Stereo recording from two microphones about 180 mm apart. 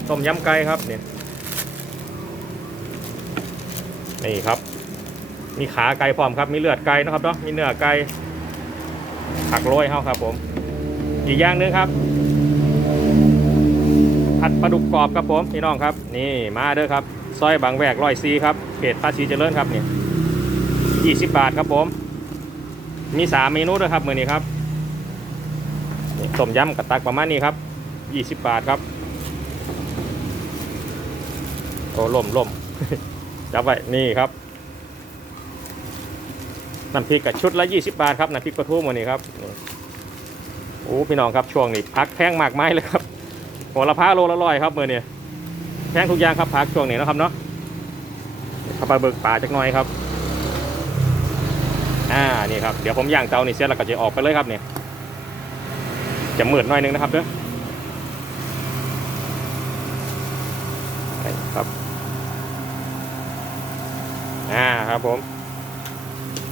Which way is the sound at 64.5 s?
Centre (ahead or behind).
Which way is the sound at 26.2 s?
10° right (ahead or behind).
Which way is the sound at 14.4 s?
Centre (ahead or behind).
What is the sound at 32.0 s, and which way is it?
Speech, 10° right (ahead or behind).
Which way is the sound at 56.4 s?
5° right (ahead or behind).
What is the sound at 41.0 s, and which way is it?
Speech, 10° right (ahead or behind).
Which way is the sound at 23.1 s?
5° right (ahead or behind).